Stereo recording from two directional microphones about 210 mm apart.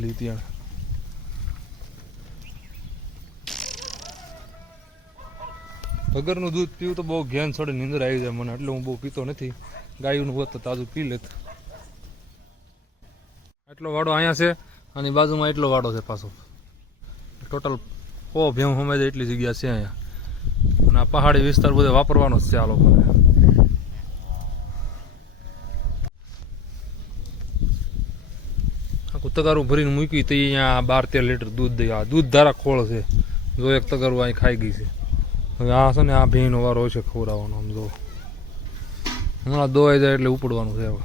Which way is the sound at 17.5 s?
20° left (ahead or behind).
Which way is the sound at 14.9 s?
25° left (ahead or behind).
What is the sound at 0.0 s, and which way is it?
Speech, centre (ahead or behind).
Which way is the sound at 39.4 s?
Centre (ahead or behind).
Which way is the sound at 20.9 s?
5° left (ahead or behind).